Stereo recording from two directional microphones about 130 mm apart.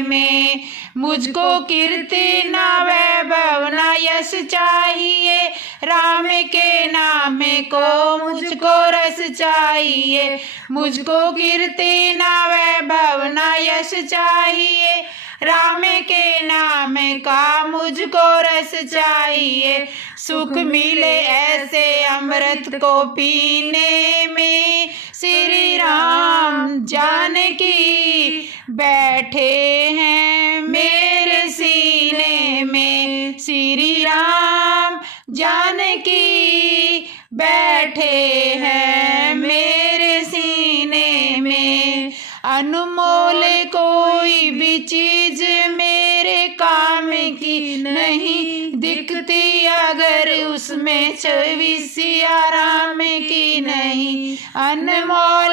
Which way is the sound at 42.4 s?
30° right (ahead or behind).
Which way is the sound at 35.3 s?
25° right (ahead or behind).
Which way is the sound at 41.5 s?
25° right (ahead or behind).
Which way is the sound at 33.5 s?
20° right (ahead or behind).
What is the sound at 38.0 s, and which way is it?
Female singing, 25° right (ahead or behind).